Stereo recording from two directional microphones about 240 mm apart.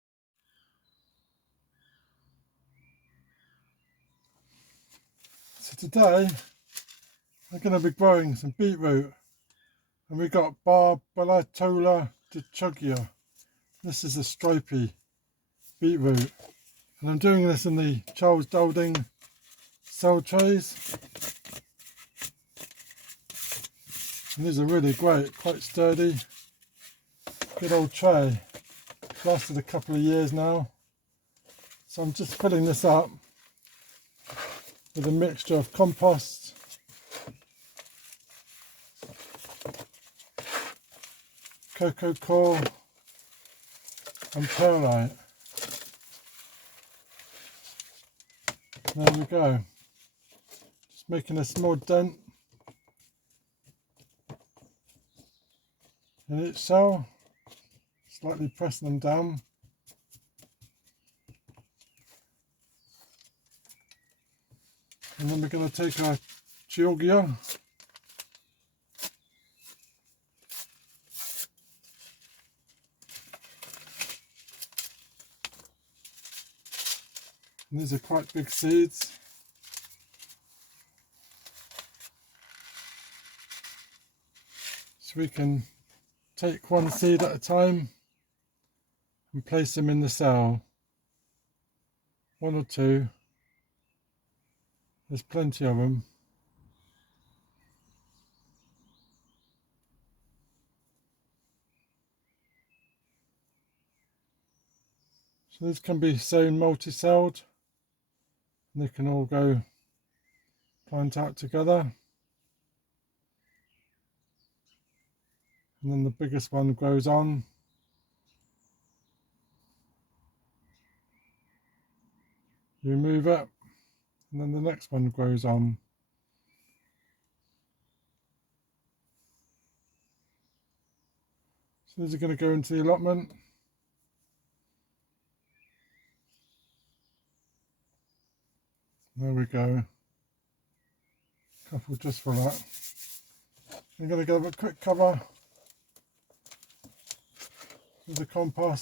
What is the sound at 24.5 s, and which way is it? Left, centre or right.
Speech, right.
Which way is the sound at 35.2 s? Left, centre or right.
Right.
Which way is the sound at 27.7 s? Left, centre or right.
Right.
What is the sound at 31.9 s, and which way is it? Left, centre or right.
Speech, right.